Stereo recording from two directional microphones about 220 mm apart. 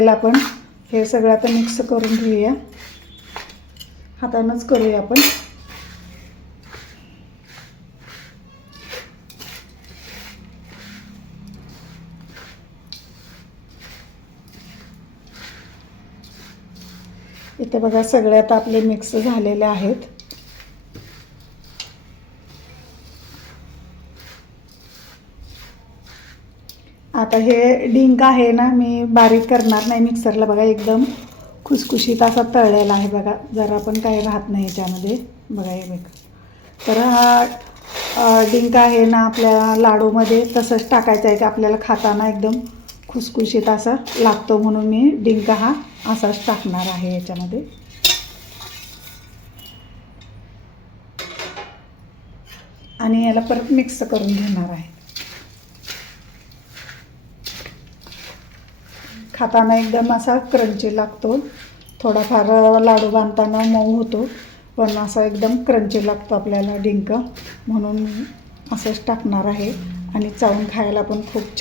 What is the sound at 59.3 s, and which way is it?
A woman's voice, 35° left (ahead or behind).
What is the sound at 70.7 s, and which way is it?
A woman's voice, 40° left (ahead or behind).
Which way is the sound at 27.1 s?
35° left (ahead or behind).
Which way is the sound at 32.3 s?
30° left (ahead or behind).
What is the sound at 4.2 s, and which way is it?
A woman's voice, 40° left (ahead or behind).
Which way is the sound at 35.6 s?
15° left (ahead or behind).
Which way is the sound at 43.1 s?
35° left (ahead or behind).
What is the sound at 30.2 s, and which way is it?
Speech, 35° left (ahead or behind).